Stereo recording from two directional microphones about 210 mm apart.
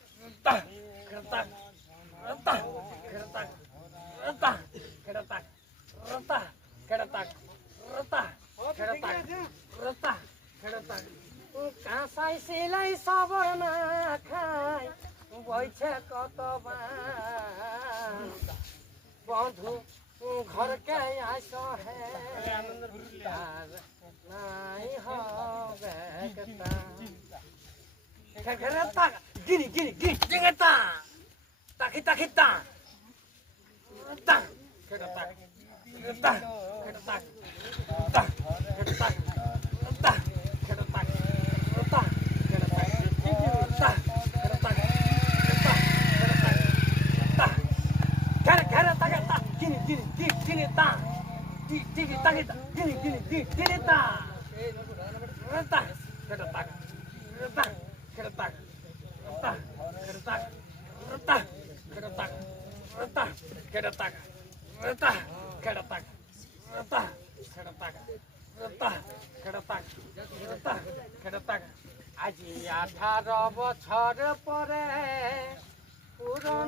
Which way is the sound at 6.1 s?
10° right (ahead or behind).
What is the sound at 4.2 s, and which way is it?
Snake, 10° right (ahead or behind).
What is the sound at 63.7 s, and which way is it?
Bird, 10° right (ahead or behind).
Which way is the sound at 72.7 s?
10° right (ahead or behind).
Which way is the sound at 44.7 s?
50° left (ahead or behind).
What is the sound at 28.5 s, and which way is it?
Speech, 10° right (ahead or behind).